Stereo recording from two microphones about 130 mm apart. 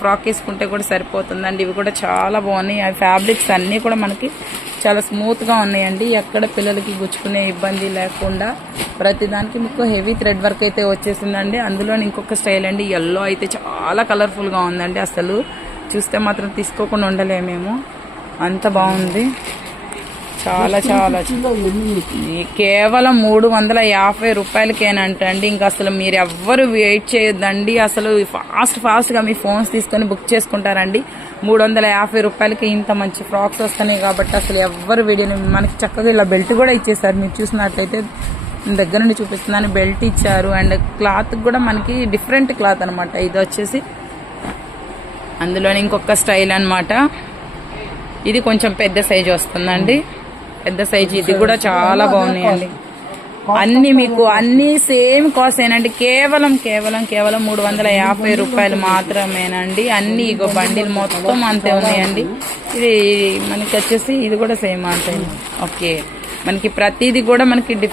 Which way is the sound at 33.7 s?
30° right (ahead or behind).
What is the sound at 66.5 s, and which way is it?
Speech, 5° right (ahead or behind).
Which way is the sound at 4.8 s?
25° right (ahead or behind).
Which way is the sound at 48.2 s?
10° right (ahead or behind).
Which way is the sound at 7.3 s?
15° right (ahead or behind).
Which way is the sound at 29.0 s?
15° right (ahead or behind).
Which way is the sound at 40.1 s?
15° right (ahead or behind).